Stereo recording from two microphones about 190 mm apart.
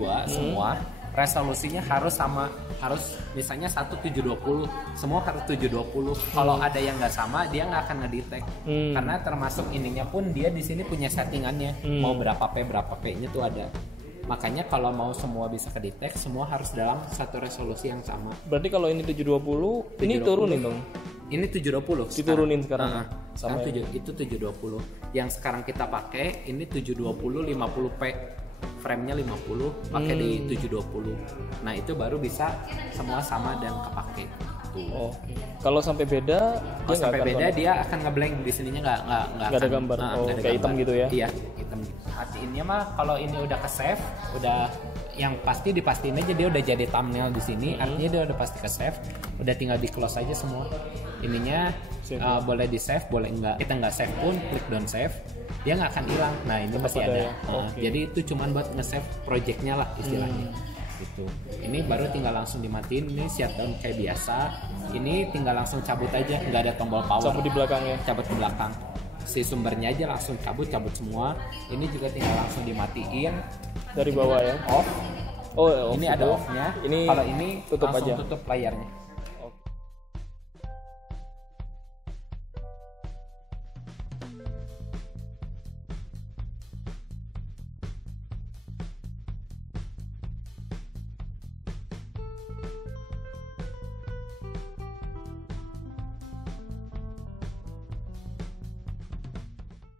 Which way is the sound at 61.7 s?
45° right (ahead or behind).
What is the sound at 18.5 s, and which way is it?
Speech, 10° right (ahead or behind).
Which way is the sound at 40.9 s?
5° right (ahead or behind).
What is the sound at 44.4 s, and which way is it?
Speech, 35° right (ahead or behind).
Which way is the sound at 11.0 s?
25° right (ahead or behind).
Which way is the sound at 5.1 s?
15° right (ahead or behind).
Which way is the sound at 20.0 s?
Centre (ahead or behind).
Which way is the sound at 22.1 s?
5° right (ahead or behind).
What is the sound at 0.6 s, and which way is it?
Speech, 20° right (ahead or behind).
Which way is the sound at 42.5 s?
10° right (ahead or behind).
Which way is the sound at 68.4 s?
30° right (ahead or behind).